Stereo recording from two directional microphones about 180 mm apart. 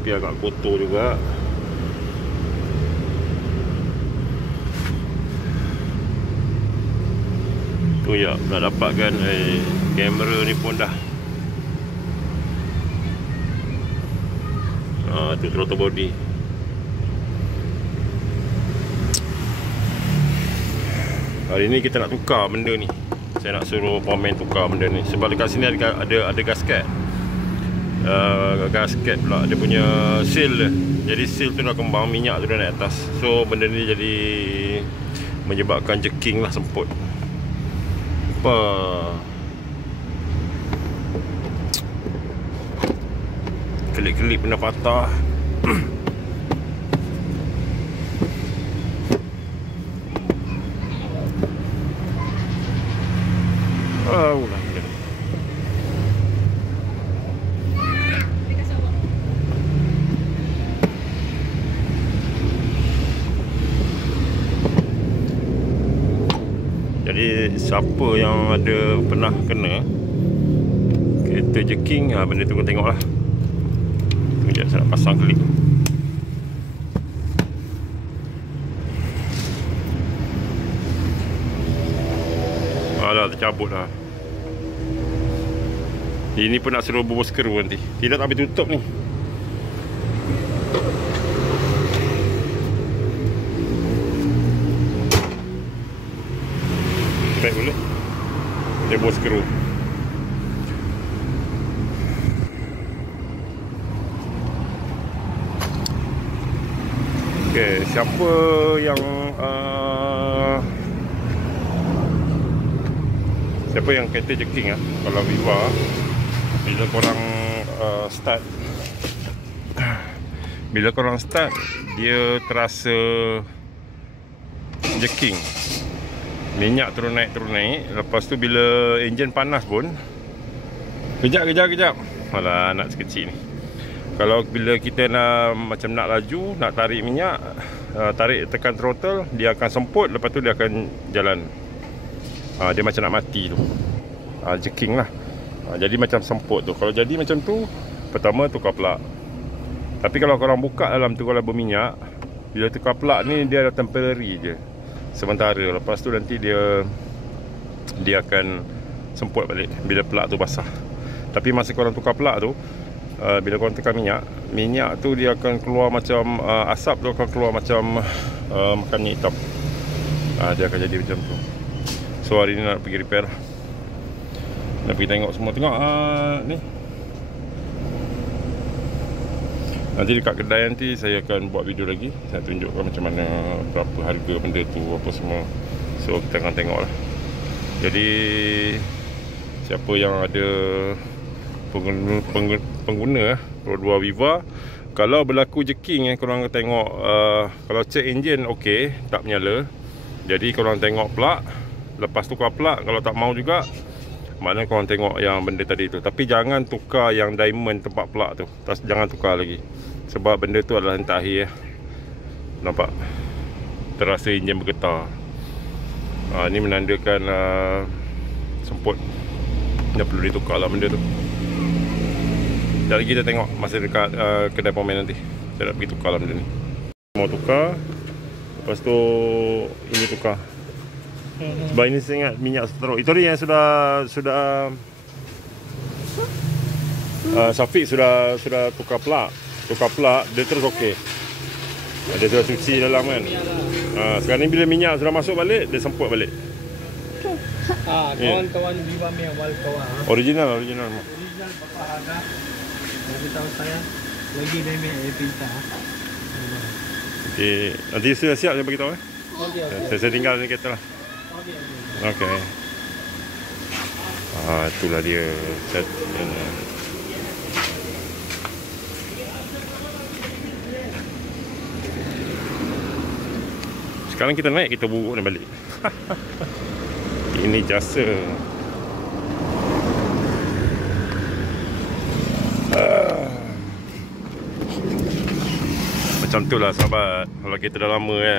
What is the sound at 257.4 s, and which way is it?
Speech, 10° right (ahead or behind).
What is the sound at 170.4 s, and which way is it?
Speech, 25° right (ahead or behind).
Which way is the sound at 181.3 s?
35° right (ahead or behind).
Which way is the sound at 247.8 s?
60° right (ahead or behind).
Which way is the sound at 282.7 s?
20° right (ahead or behind).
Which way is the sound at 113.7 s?
15° right (ahead or behind).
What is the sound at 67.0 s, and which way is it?
Speech, 15° right (ahead or behind).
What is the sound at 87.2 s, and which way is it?
Speech, 20° right (ahead or behind).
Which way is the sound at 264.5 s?
15° right (ahead or behind).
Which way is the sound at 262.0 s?
10° right (ahead or behind).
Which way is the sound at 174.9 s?
25° right (ahead or behind).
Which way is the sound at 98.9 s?
10° right (ahead or behind).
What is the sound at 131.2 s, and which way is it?
Speech, 35° right (ahead or behind).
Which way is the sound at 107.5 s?
15° right (ahead or behind).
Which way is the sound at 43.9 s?
15° right (ahead or behind).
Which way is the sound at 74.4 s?
10° right (ahead or behind).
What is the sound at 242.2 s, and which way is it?
Speech, 15° right (ahead or behind).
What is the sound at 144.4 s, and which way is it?
Speech, 20° right (ahead or behind).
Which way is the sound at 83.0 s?
10° right (ahead or behind).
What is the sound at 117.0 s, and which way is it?
Speech, 15° right (ahead or behind).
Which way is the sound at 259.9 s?
10° right (ahead or behind).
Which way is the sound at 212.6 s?
15° right (ahead or behind).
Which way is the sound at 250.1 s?
10° right (ahead or behind).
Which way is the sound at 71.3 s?
5° right (ahead or behind).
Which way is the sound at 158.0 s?
20° right (ahead or behind).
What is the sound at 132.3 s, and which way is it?
Speech, 5° right (ahead or behind).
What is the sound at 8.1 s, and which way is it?
Speech, 10° right (ahead or behind).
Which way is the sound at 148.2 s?
10° right (ahead or behind).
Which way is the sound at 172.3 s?
5° right (ahead or behind).